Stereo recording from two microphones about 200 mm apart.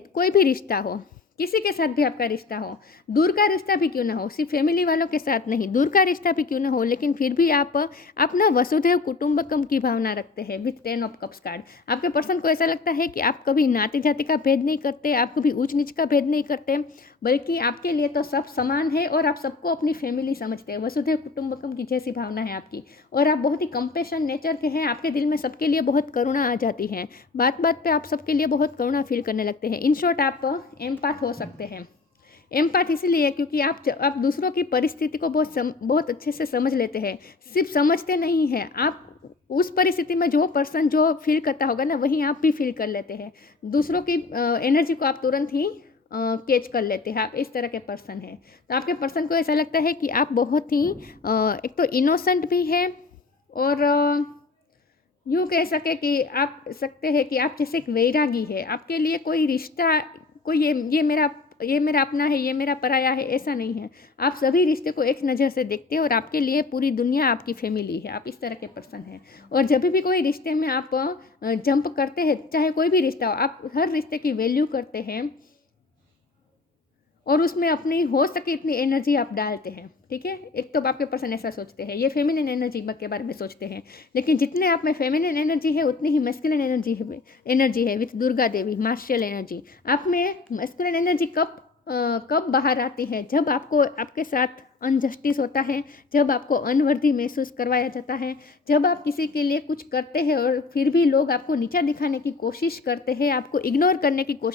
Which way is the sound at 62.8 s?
50° left (ahead or behind).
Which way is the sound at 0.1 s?
45° left (ahead or behind).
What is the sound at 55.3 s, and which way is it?
A woman's voice, 50° left (ahead or behind).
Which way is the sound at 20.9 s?
50° left (ahead or behind).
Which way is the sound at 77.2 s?
45° left (ahead or behind).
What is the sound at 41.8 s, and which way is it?
A woman's voice, 45° left (ahead or behind).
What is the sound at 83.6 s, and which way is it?
Speech, 50° left (ahead or behind).